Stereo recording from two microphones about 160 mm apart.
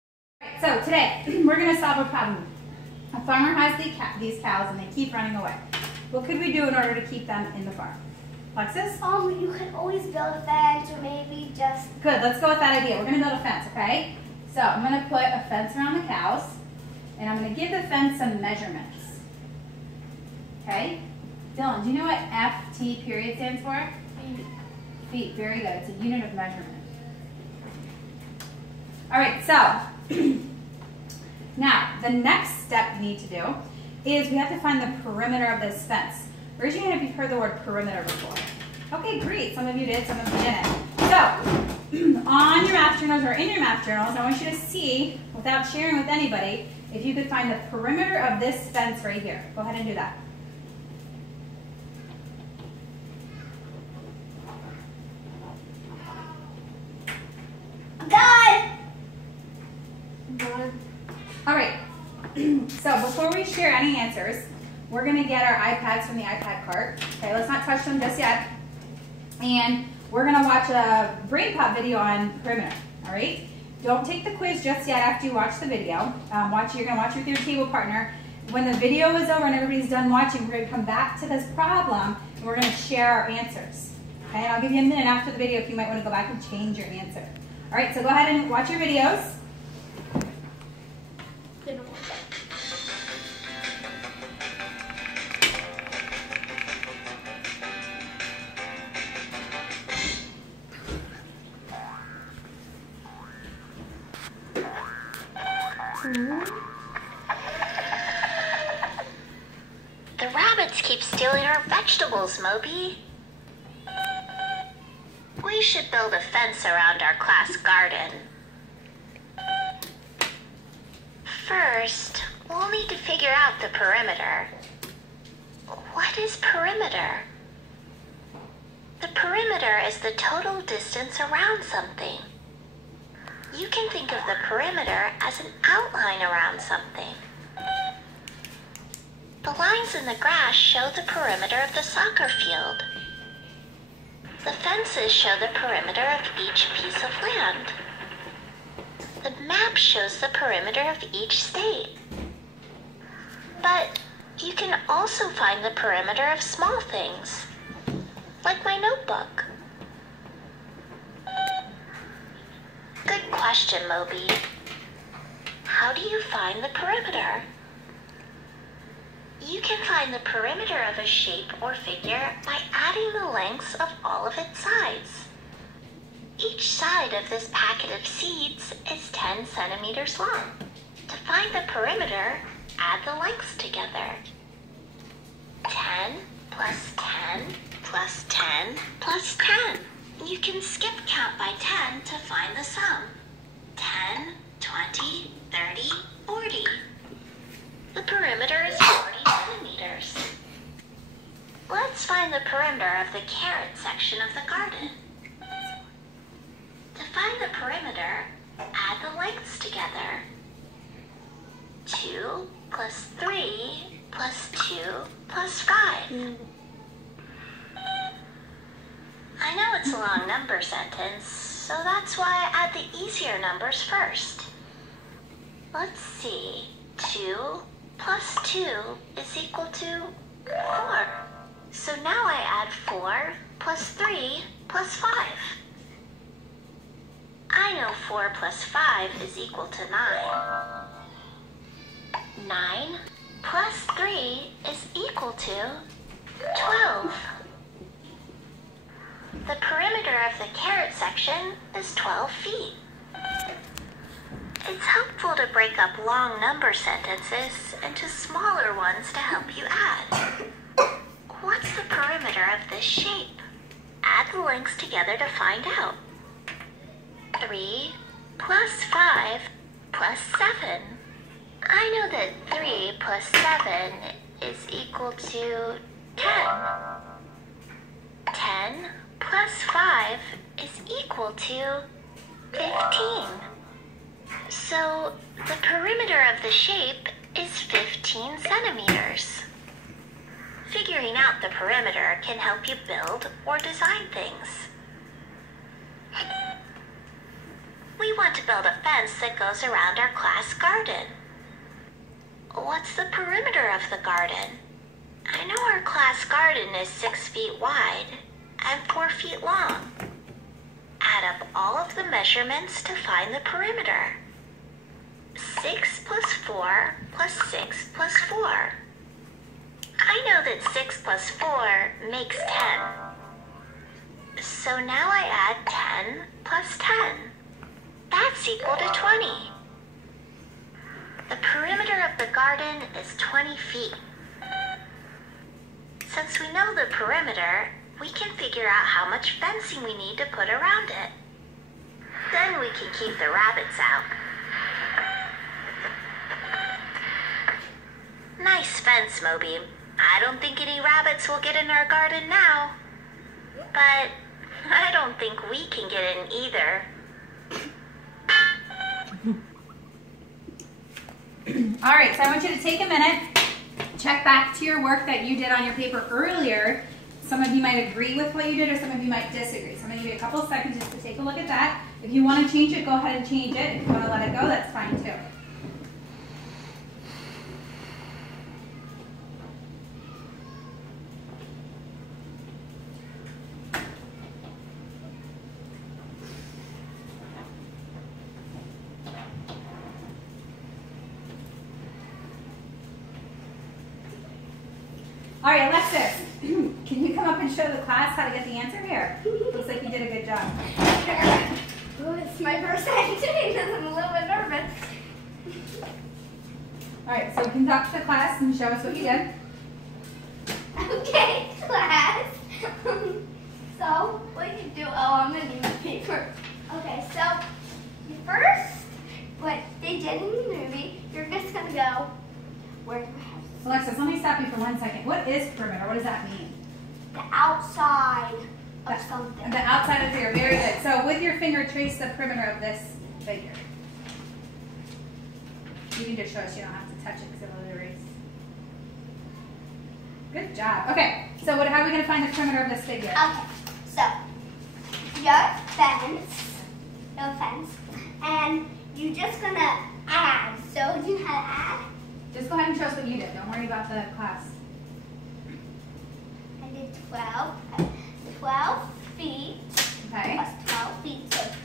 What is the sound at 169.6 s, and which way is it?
A woman's voice, 10° right (ahead or behind).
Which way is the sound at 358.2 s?
5° right (ahead or behind).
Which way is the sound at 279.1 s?
Centre (ahead or behind).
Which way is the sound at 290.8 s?
10° right (ahead or behind).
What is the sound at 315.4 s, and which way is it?
A child's voice, 5° right (ahead or behind).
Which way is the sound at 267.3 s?
10° right (ahead or behind).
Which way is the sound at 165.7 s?
10° right (ahead or behind).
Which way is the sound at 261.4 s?
10° right (ahead or behind).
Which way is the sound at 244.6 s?
5° right (ahead or behind).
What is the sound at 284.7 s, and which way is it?
A woman's voice, 5° right (ahead or behind).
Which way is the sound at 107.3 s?
5° right (ahead or behind).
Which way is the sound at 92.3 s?
5° right (ahead or behind).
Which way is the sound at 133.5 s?
10° right (ahead or behind).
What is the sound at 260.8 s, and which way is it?
Cough, 20° right (ahead or behind).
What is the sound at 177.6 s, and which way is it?
A woman's voice, 10° right (ahead or behind).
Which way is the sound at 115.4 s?
10° right (ahead or behind).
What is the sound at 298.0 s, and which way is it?
A woman's voice, 10° right (ahead or behind).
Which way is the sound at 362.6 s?
Centre (ahead or behind).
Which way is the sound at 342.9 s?
5° right (ahead or behind).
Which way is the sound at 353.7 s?
10° right (ahead or behind).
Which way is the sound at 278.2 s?
Centre (ahead or behind).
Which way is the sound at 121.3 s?
15° right (ahead or behind).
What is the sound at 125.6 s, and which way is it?
Speech, 10° right (ahead or behind).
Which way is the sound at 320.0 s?
Centre (ahead or behind).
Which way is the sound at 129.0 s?
10° right (ahead or behind).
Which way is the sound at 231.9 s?
5° right (ahead or behind).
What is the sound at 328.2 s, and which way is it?
Speech, 10° right (ahead or behind).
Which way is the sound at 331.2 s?
5° right (ahead or behind).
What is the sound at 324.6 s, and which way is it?
Speech, 10° right (ahead or behind).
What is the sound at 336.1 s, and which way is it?
A woman's voice, 5° right (ahead or behind).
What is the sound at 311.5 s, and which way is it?
A child's voice, 20° right (ahead or behind).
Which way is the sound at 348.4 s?
10° right (ahead or behind).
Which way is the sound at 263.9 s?
10° right (ahead or behind).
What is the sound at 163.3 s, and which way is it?
A woman's voice, 5° right (ahead or behind).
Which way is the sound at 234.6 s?
Centre (ahead or behind).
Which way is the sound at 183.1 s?
5° right (ahead or behind).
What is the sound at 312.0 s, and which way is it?
Speech, 5° right (ahead or behind).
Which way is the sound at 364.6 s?
Centre (ahead or behind).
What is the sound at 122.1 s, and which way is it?
Speech, 15° right (ahead or behind).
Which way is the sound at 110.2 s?
20° right (ahead or behind).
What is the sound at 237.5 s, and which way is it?
A woman's voice, 5° left (ahead or behind).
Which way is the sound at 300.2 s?
5° right (ahead or behind).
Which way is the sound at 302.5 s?
5° right (ahead or behind).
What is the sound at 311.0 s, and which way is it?
Telephone, 5° right (ahead or behind).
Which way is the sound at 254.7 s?
5° right (ahead or behind).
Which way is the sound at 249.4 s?
15° right (ahead or behind).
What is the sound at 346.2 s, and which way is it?
Music, centre (ahead or behind).